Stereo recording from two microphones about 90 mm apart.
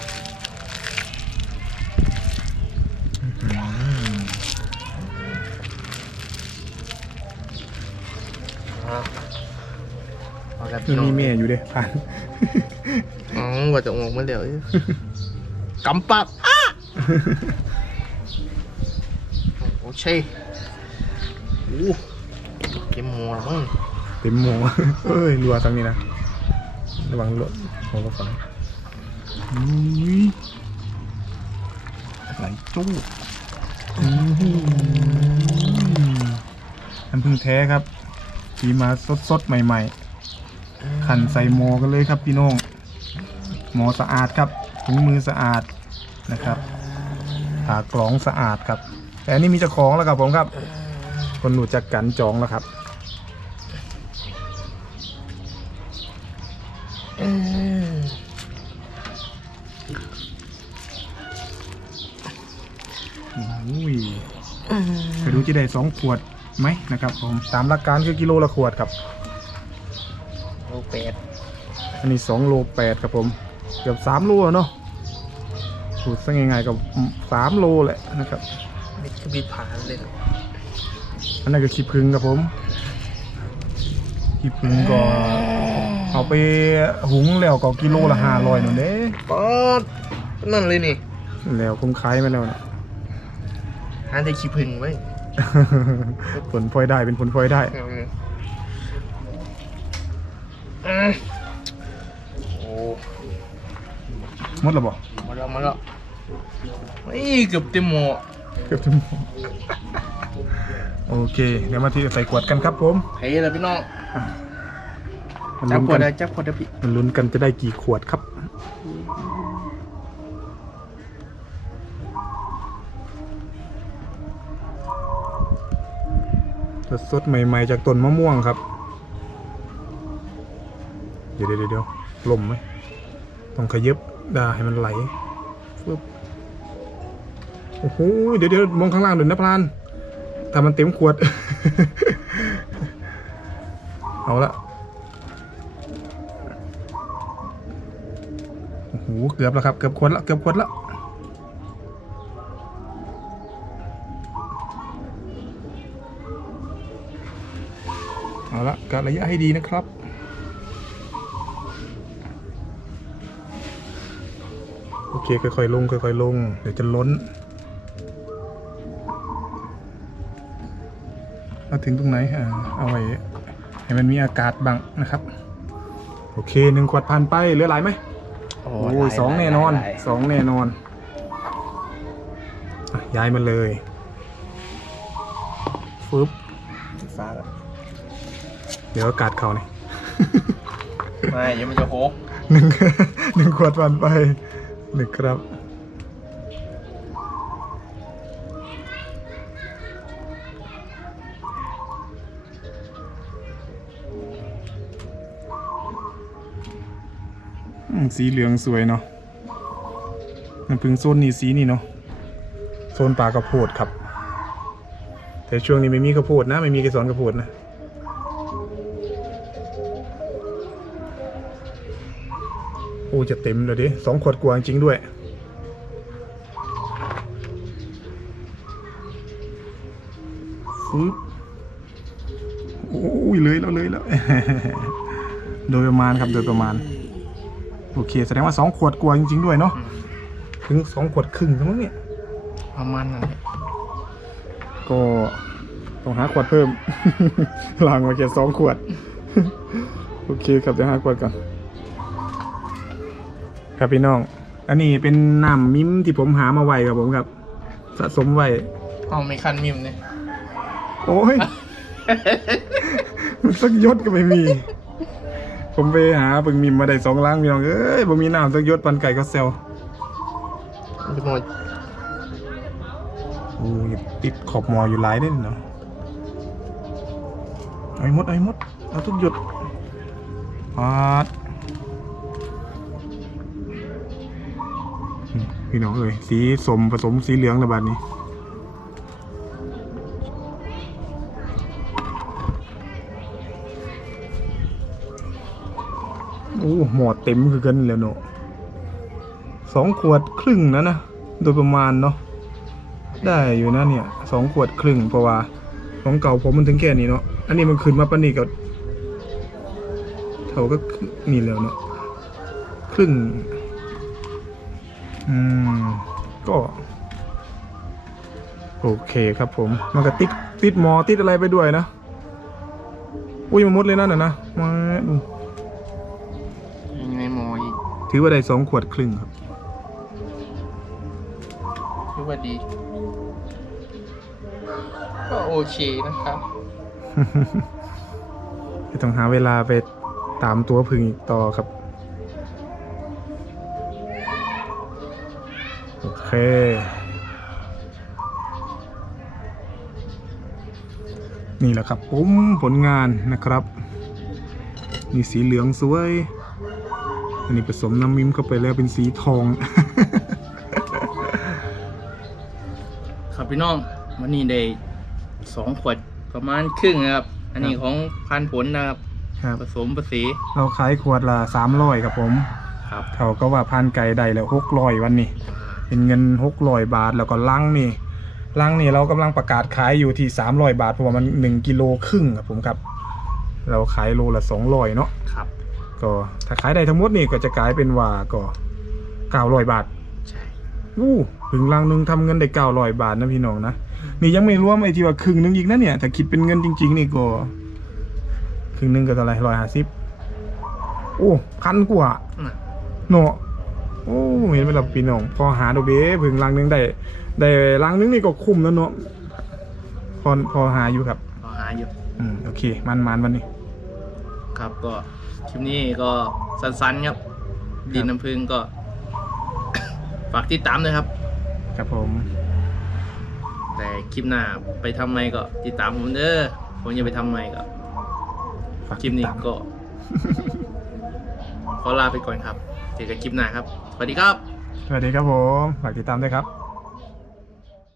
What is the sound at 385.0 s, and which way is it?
Speech, 10° left (ahead or behind).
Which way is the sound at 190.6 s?
10° left (ahead or behind).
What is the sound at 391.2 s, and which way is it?
Speech, 30° left (ahead or behind).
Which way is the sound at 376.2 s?
25° left (ahead or behind).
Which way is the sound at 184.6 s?
15° left (ahead or behind).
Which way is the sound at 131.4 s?
25° left (ahead or behind).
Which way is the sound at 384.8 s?
30° left (ahead or behind).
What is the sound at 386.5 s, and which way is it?
Speech, 30° left (ahead or behind).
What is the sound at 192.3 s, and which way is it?
A man's voice, 30° left (ahead or behind).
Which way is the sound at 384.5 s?
10° left (ahead or behind).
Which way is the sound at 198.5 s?
15° left (ahead or behind).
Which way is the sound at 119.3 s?
15° left (ahead or behind).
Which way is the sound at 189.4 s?
25° left (ahead or behind).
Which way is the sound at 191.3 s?
5° left (ahead or behind).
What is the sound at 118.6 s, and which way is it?
Music, 5° left (ahead or behind).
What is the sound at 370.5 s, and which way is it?
Speech, 30° left (ahead or behind).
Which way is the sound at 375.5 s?
5° left (ahead or behind).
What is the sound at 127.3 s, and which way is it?
Speech, 30° left (ahead or behind).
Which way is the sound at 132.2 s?
15° left (ahead or behind).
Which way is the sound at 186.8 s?
5° left (ahead or behind).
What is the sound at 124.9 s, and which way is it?
Bird, 10° left (ahead or behind).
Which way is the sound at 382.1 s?
35° left (ahead or behind).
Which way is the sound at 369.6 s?
10° left (ahead or behind).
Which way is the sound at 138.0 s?
25° left (ahead or behind).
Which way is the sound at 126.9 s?
15° left (ahead or behind).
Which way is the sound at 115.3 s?
Centre (ahead or behind).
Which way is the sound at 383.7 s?
25° left (ahead or behind).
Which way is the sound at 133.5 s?
30° left (ahead or behind).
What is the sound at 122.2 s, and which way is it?
Bird, 10° left (ahead or behind).